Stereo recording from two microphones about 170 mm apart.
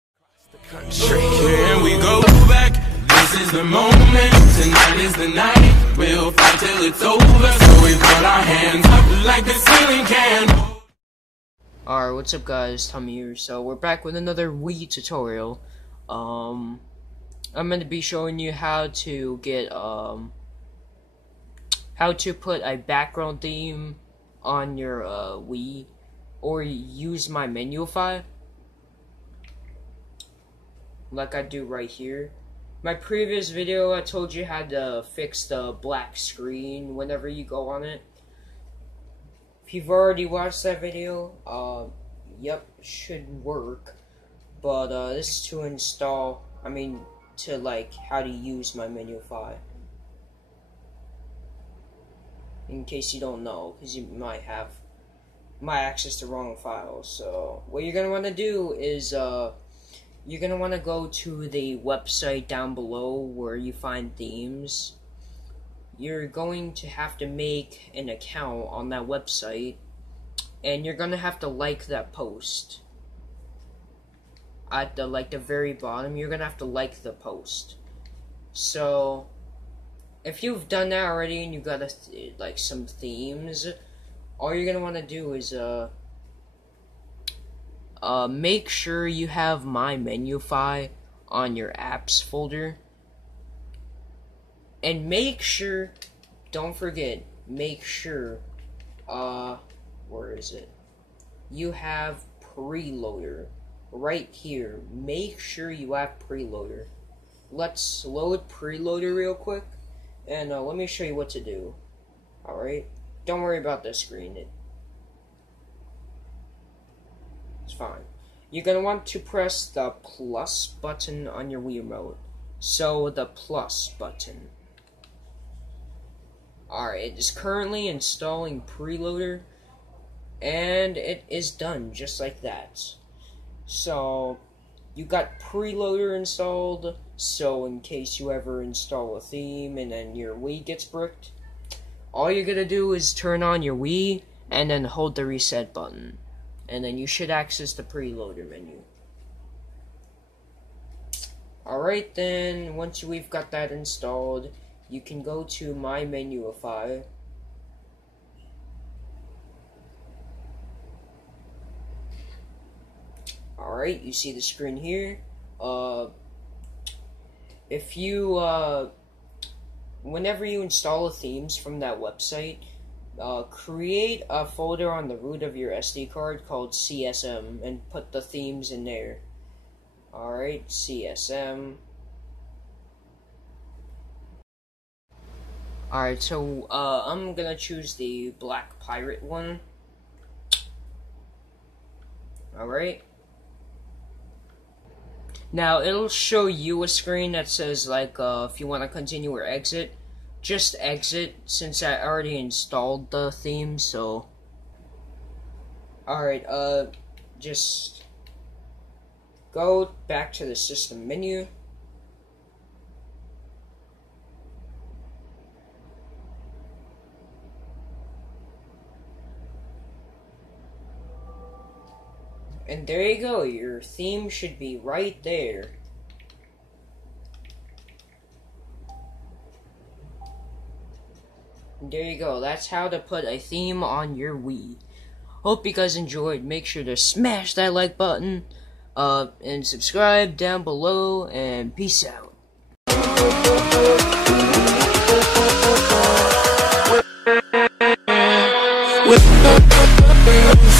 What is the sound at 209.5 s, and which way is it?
Speech, 5° left (ahead or behind).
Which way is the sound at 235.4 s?
5° left (ahead or behind).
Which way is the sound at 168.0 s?
5° left (ahead or behind).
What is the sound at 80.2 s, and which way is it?
Speech, centre (ahead or behind).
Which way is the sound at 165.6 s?
10° left (ahead or behind).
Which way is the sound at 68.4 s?
Centre (ahead or behind).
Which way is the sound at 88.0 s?
Centre (ahead or behind).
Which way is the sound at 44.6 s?
Centre (ahead or behind).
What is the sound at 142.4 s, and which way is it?
Speech, 15° right (ahead or behind).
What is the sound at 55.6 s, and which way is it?
Speech, 5° left (ahead or behind).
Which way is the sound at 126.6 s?
Centre (ahead or behind).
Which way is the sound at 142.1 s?
Centre (ahead or behind).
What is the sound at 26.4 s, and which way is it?
Speech, 15° left (ahead or behind).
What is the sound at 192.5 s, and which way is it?
Speech, 10° left (ahead or behind).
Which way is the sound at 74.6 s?
Centre (ahead or behind).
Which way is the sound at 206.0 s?
10° left (ahead or behind).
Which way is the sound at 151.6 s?
5° left (ahead or behind).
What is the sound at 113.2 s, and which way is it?
Speech, 5° left (ahead or behind).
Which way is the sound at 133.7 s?
15° left (ahead or behind).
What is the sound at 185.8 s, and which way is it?
Speech, 10° left (ahead or behind).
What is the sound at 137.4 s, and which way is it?
Speech, 5° left (ahead or behind).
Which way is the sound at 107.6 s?
5° left (ahead or behind).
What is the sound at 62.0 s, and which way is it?
Speech, centre (ahead or behind).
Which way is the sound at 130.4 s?
Centre (ahead or behind).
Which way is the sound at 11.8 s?
5° left (ahead or behind).